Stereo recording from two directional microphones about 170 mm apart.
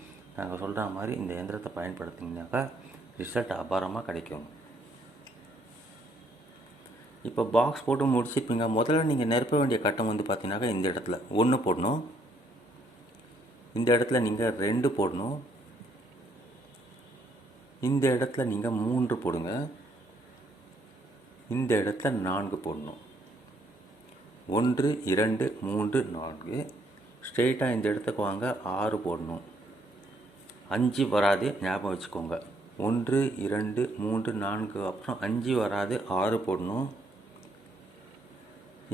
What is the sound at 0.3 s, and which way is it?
Speech, 15° right (ahead or behind).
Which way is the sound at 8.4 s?
30° left (ahead or behind).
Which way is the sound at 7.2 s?
5° left (ahead or behind).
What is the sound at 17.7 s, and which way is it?
A man's voice, 20° left (ahead or behind).